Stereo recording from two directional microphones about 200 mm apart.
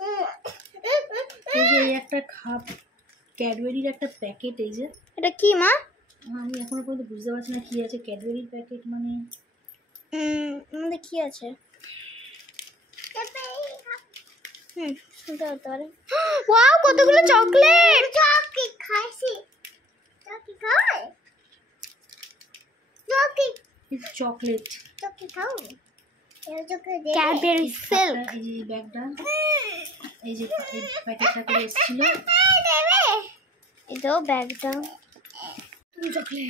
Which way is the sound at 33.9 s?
10° left (ahead or behind).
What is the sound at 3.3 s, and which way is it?
Speech, 45° right (ahead or behind).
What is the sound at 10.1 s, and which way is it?
A child's voice, 5° right (ahead or behind).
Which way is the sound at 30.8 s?
25° right (ahead or behind).